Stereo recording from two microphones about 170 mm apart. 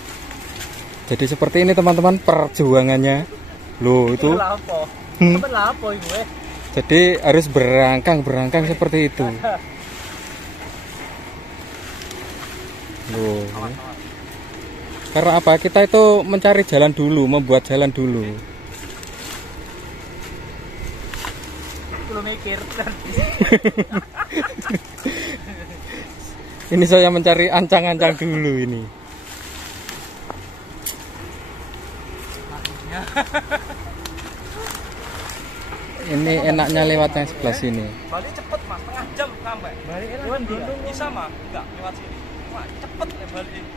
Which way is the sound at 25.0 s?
25° right (ahead or behind).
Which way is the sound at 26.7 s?
20° right (ahead or behind).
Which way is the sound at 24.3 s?
15° right (ahead or behind).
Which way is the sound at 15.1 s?
30° right (ahead or behind).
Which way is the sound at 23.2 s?
30° right (ahead or behind).